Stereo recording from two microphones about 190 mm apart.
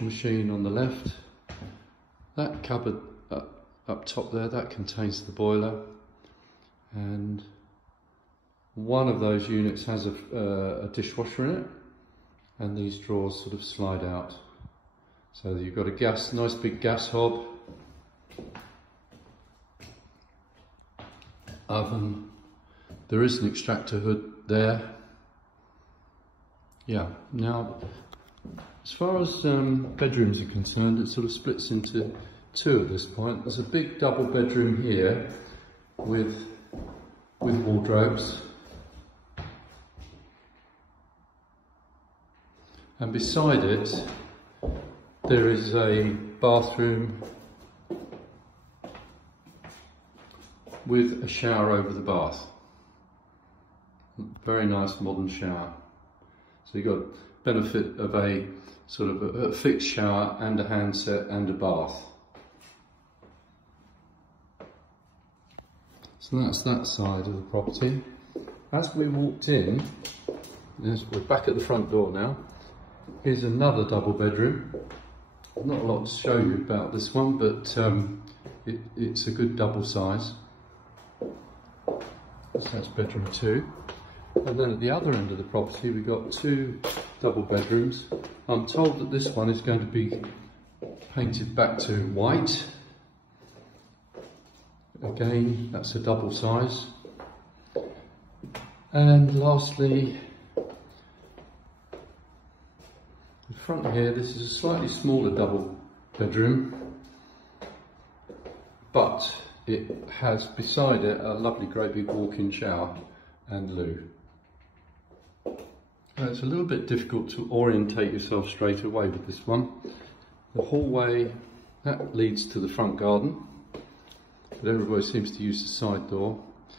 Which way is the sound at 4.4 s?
Centre (ahead or behind).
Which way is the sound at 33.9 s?
10° left (ahead or behind).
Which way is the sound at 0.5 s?
10° left (ahead or behind).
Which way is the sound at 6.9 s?
25° left (ahead or behind).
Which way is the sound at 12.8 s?
30° left (ahead or behind).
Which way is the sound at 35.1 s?
10° left (ahead or behind).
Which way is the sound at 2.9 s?
Centre (ahead or behind).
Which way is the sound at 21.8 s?
10° left (ahead or behind).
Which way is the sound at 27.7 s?
30° left (ahead or behind).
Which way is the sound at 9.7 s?
30° left (ahead or behind).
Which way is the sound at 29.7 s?
10° left (ahead or behind).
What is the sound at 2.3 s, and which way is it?
Speech, centre (ahead or behind).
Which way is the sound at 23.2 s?
25° left (ahead or behind).